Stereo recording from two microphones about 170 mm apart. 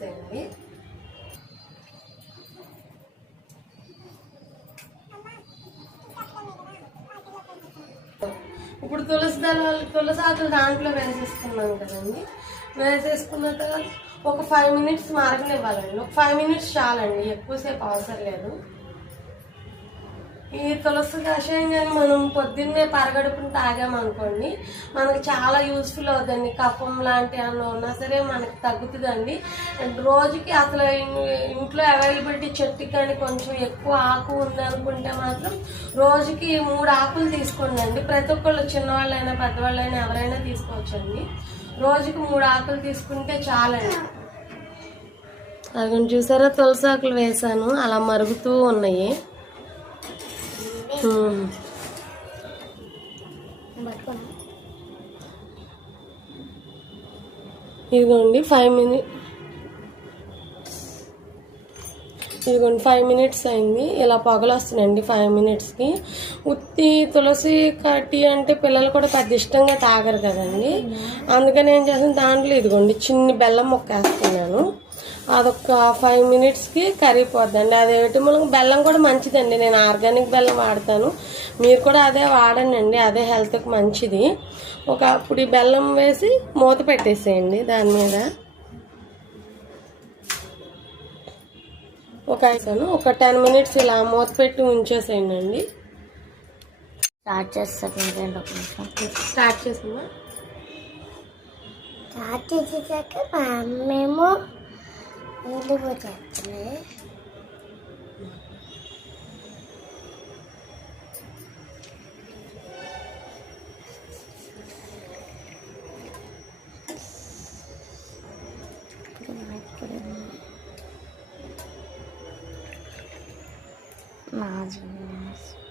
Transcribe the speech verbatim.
Sini. ఇప్పుడు తులసి దళాలు తులసి ఆకులు దాంట్లో వేసేసుకున్నాం కదండి. వేసేసుకున్న తర్వాత ఒక ఫైవ్ మినిట్స్ మరగనివ్వాలండి. ఒక ఫైవ్ మినిట్స్ చాలండి, ఎక్కువసేపు అవసరం లేదు. ఈ తులసి కషాయం కానీ మనం పొద్దున్నే పరగడుపుని తాగామనుకోండి మనకు చాలా యూస్ఫుల్ అవుతుంది. కఫం లాంటి అన్న ఉన్నా సరే మనకు తగ్గుతుందండి. రోజుకి అసలు ఇంట్లో అవైలబిలిటీ చెట్టు కానీ కొంచెం ఎక్కువ ఆకు ఉందనుకుంటే మాత్రం రోజుకి మూడు ఆకులు తీసుకోండి అండి. ప్రతి ఒక్కళ్ళు చిన్నవాళ్ళైనా పెద్దవాళ్ళైనా ఎవరైనా తీసుకోవచ్చండి. రోజుకి మూడు ఆకులు తీసుకుంటే చాలండి. అక్కడ చూసారా తులసి ఆకులు వేసాను, అలా మరుగుతూ ఉన్నాయి. ఇదిగోండి ఫైవ్ మినిట్ ఇదిగోండి ఫైవ్ మినిట్స్ అయింది. ఇలా పొగలు వస్తున్నాయండి ఫైవ్ మినిట్స్కి. ఉత్తి తులసి టీ అంటే పిల్లలు కూడా పెద్ద ఇష్టంగా తాగరు కదండి. అందుకని ఏం చేస్తాను, దాంట్లో ఇదిగోండి చిన్ని బెల్లం ముక్క వేస్తున్నాను. అదొక ఫైవ్ మినిట్స్కి కరిగిపోద్దండి. అదేమిటి మనం బెల్లం కూడా మంచిదండి. నేను ఆర్గానిక్ బెల్లం వాడతాను, మీరు కూడా అదే వాడండి, అదే హెల్త్కి మంచిది. ఒక అప్పుడు బెల్లం వేసి మూత పెట్టేసేయండి. దాని మీద ఒక వేసాను, ఒక టెన్ మినిట్స్ ఇలా మూత పెట్టి ఉంచేసేయండి అండి. స్టార్ట్ చేస్తాను ఒక నిమిషం. స్టార్ట్ చేసిందా? స్టార్ట్ చేసేసాక మా అమ్మేమో నీళ్ళు పోసేస్తున్నాయి. Mas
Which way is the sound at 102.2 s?
10° right (ahead or behind).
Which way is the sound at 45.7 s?
Centre (ahead or behind).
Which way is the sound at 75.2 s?
35° right (ahead or behind).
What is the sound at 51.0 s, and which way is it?
A woman's voice, centre (ahead or behind).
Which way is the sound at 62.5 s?
35° right (ahead or behind).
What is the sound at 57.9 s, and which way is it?
A woman's voice, 35° right (ahead or behind).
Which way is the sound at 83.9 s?
35° right (ahead or behind).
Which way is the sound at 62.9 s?
35° right (ahead or behind).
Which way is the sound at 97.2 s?
20° right (ahead or behind).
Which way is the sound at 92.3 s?
35° right (ahead or behind).